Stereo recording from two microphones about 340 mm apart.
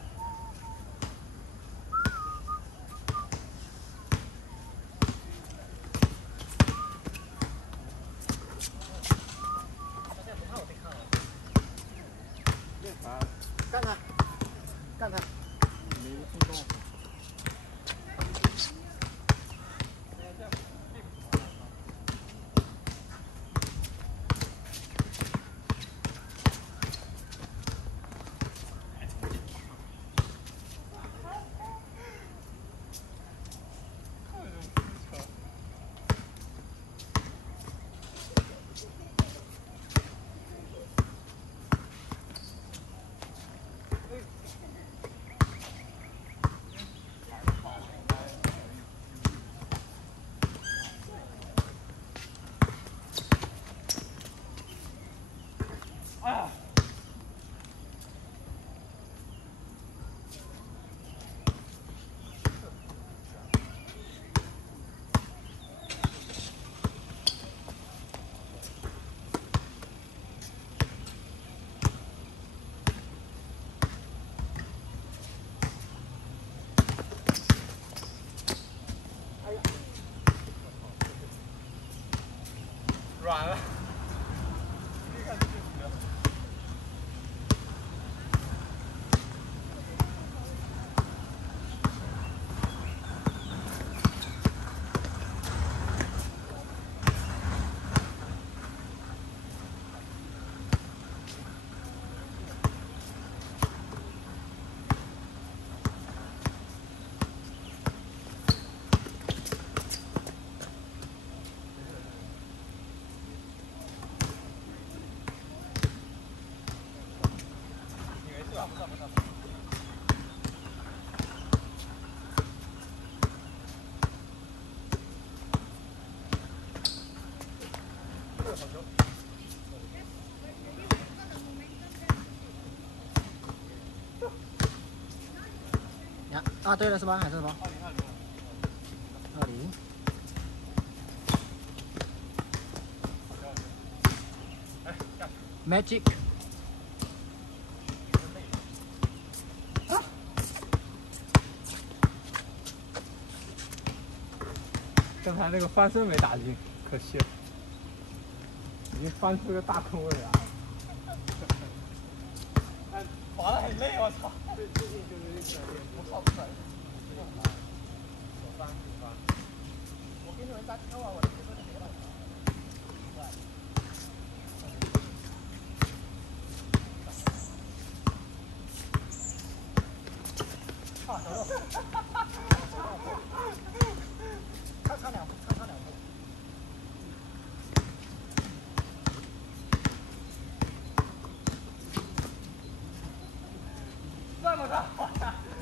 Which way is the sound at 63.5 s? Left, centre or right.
Centre.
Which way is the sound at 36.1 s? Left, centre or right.
Centre.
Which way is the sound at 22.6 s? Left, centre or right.
Centre.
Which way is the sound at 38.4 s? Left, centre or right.
Centre.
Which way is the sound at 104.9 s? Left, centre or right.
Centre.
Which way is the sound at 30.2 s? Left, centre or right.
Centre.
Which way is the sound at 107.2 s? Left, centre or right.
Centre.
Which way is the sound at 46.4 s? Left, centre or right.
Centre.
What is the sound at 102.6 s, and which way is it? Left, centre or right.
Basketball bounce, centre.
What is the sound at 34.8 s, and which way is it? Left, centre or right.
Basketball bounce, centre.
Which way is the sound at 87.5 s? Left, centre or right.
Centre.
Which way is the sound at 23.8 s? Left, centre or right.
Centre.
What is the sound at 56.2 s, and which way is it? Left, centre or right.
Basketball bounce, centre.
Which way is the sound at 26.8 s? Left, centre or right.
Left.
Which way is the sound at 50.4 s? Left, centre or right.
Centre.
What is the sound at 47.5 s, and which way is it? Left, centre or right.
Basketball bounce, centre.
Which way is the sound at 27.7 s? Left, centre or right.
Left.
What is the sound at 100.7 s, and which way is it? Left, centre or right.
Basketball bounce, centre.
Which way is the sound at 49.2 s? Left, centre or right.
Centre.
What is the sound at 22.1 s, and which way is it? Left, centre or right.
Basketball bounce, left.